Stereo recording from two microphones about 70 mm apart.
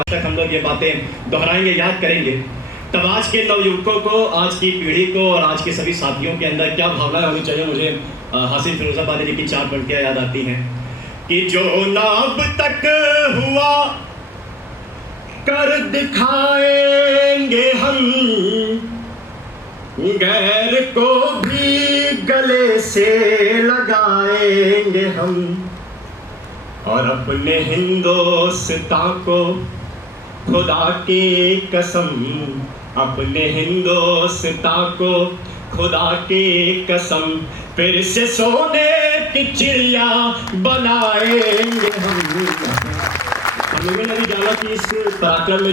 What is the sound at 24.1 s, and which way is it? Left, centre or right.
Mantra, right.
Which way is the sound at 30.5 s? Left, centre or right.
Right.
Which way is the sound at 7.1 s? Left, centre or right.
Right.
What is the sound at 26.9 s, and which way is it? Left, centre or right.
Speech, right.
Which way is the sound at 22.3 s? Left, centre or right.
Right.